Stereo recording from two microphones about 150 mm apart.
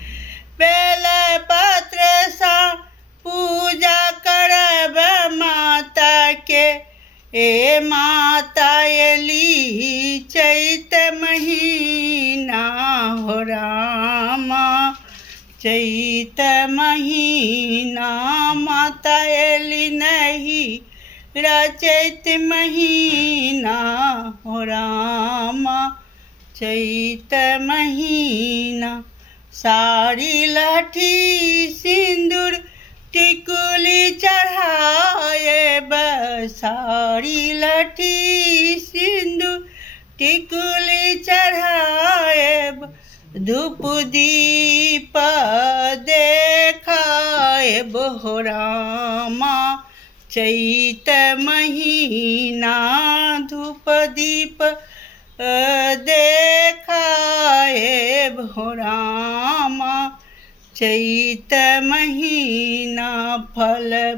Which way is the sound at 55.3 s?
20° right (ahead or behind).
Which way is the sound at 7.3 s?
20° right (ahead or behind).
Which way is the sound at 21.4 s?
20° right (ahead or behind).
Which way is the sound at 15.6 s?
20° right (ahead or behind).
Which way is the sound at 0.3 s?
20° right (ahead or behind).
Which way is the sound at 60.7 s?
20° right (ahead or behind).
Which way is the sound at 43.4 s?
20° right (ahead or behind).